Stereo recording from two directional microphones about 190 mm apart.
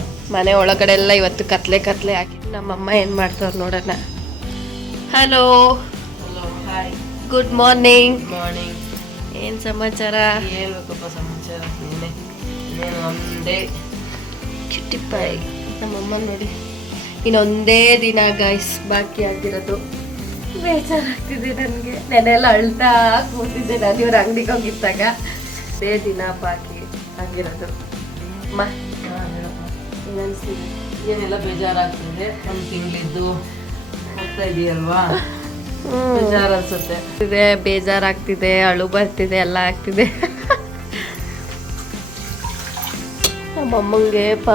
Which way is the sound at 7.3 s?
35° left (ahead or behind).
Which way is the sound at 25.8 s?
10° left (ahead or behind).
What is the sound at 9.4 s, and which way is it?
Speech, 25° left (ahead or behind).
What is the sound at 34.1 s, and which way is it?
Music, centre (ahead or behind).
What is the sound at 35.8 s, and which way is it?
Speech, centre (ahead or behind).